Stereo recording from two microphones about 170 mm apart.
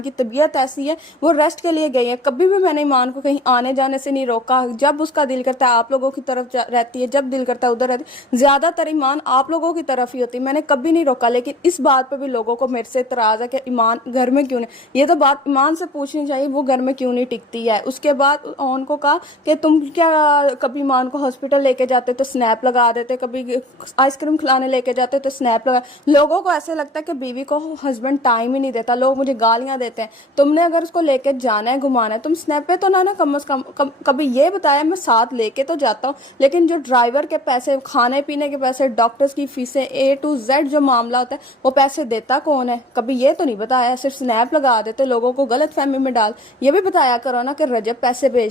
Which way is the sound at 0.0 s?
20° left (ahead or behind).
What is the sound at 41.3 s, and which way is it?
A woman's voice, 25° left (ahead or behind).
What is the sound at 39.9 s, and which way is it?
A woman's voice, 55° left (ahead or behind).